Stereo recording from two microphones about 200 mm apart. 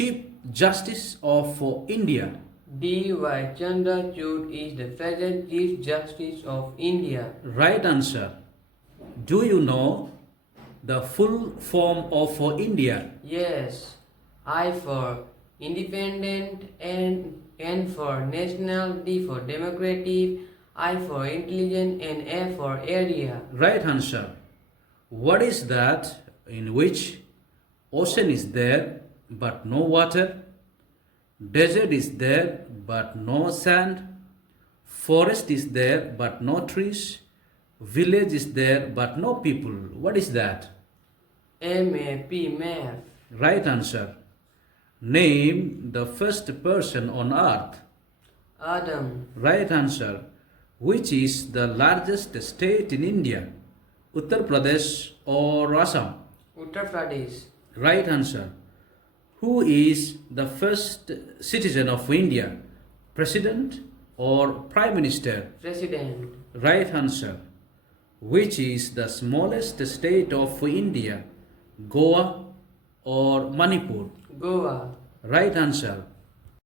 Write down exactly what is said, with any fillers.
Chief Justice of India. D Y Chandrachud is the present Chief Justice of India. Right answer. Do you know the full form of India? Yes. I for independent, and N for national, D for democratic, I for intelligent, and A for area. Right answer. What is that in which ocean is there but no water? Desert is there but no sand. Forest is there but no trees. Village is there but no people. What is that? M A P, map. Right answer. Name the first person on earth. Adam. Right answer. Which is the largest state in India? Uttar Pradesh or Assam? Uttar Pradesh. Right answer. Who is the first citizen of India? President or Prime Minister? President. Right answer. Which is the smallest state of India? Goa or Manipur? Goa. Right answer.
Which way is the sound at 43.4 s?
50° right (ahead or behind).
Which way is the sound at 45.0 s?
50° right (ahead or behind).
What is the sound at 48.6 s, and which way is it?
A man's voice, 5° left (ahead or behind).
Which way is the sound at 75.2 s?
50° right (ahead or behind).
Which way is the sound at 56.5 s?
5° left (ahead or behind).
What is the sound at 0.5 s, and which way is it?
Speech, 50° right (ahead or behind).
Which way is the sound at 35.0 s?
50° right (ahead or behind).